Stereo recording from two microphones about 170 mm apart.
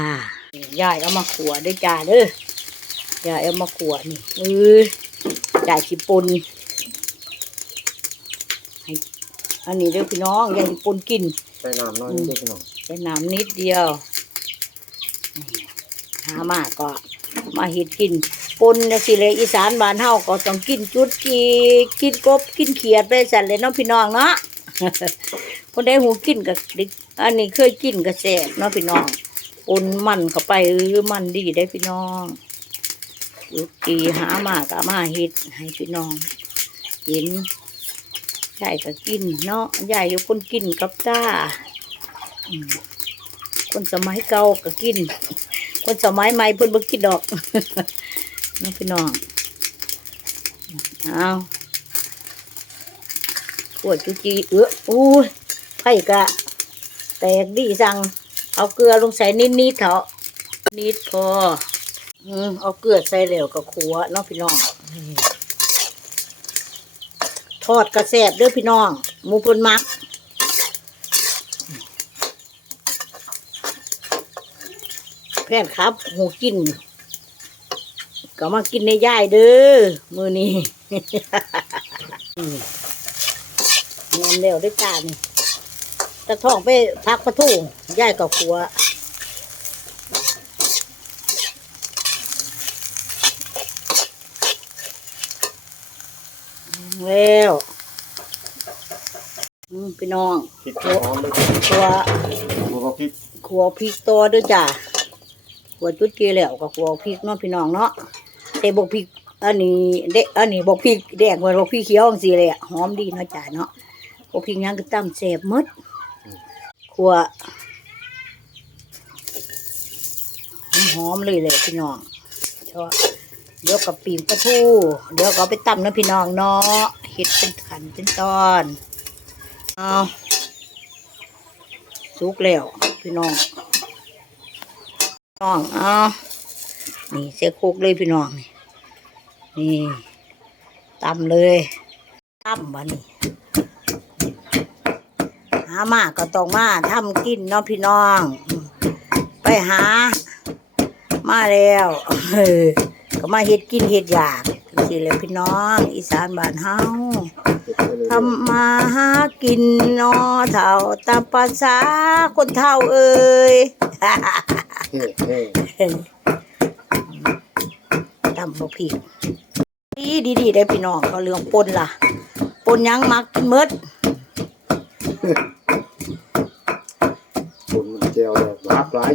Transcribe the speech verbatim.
อ่ายายเอามาขัวด้วยจ้าเด้อยายเอามาขัวนี่เออยายสิปนให้อันนี้เด้อพี่น้องยายสิปนกินใส่น้ำน้อยนิดเดียวพี่น้องใส่น้ำนิดเดียวหามาก็มาเฮ็ดกินปนจังซี่เลยอีสานบ้านเฮาก็ต้องกินจุดกีกินกบกินเขียดไปสั่นเลยเนาะพี่น้องเนาะคนได้หูกินกับอันนี้เคยกินกับแซ่บเนาะพี่น้องปนมันเข้าไปเออมันดีได้พี่น้องจุดกีหามาก็มาเฮ็ดให้พี่น้องเห็นยายก็กินเนาะยายอยู่คนกินกับจ้าคนสมัยเก่าก็กินคนสมัยใหม่เพิ่นบ่กินดอกน้องพี่น้องเอาปวดจุจีเอออู้ยไผ่กะแตกดีสั่งเอาเกลือลงใส่นิดๆเถอะนิดพออืมเอาเกลือใส่แล้วก็ขัวน้องพี่น้องทอดกระแสบเด้อพี่น้องหมูพ่นมักแพนครับหูกินก็มากินในย่ายเด้อมือนี้เงินเร็วด้วยจานตะท้องไปพักปลาทูย่ายกับขัวแล้วพี่น้องขัวขัวขัวพริกตัวด้วยจ้ะขัวจุดเกลี่ยวกับขัวพริกน้องพี่น้องเนาะแต่บอกพริกอันนี้เด็กอันนี้บอกพริกแดงว่าบอกพริกเขียวสิเลยอ่ะหอมดีเนาะจ้ะเนาะบอกพริกยังก็ตั้มเจ็บมดขัวหอมเลยเลยพี่น้องชอบเดี๋ยวกับปีนปลาทูเดี๋ยวก็ไปตั้มนะพี่น้องเนาะเห็ดเป็นขันเป็นตอนเอาสุกแล้วพี่น้องน้องเอานี่เสียโคกเลยพี่น้องนี่นี่ตำเลยตำวันนี้หามาก็ต้องมาทำกินเนาะพี่น้องไปหามาแล้วเออก็มาเฮ็ดกินเฮ็ดอยากสิเลยพี่น้องอีสานบ้านเฮาทำมาหากินเนาะเท่าตามภาษาคนเฒ่าเอ้ยตำบ่ผิดดีดีดีได้พี่น้องเขาเรื่องปนล่ะปนยังมักกินเมดปนมันแก้วแบบหลากหลาย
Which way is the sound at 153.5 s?
40° left (ahead or behind).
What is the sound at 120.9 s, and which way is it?
Speech, 15° left (ahead or behind).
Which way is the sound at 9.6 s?
5° left (ahead or behind).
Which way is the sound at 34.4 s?
10° left (ahead or behind).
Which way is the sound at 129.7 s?
Centre (ahead or behind).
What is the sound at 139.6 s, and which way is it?
Speech, centre (ahead or behind).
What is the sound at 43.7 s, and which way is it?
Speech, 15° left (ahead or behind).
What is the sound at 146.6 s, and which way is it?
Speech, 5° left (ahead or behind).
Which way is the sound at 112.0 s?
10° left (ahead or behind).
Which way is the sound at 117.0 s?
5° left (ahead or behind).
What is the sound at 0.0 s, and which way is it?
Bird, 5° left (ahead or behind).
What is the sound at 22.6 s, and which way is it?
Speech, 5° left (ahead or behind).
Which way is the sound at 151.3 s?
Centre (ahead or behind).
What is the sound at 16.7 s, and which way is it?
Speech, 15° left (ahead or behind).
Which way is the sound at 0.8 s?
5° left (ahead or behind).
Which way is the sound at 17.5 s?
5° left (ahead or behind).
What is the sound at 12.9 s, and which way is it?
Speech, 10° left (ahead or behind).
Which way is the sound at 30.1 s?
5° left (ahead or behind).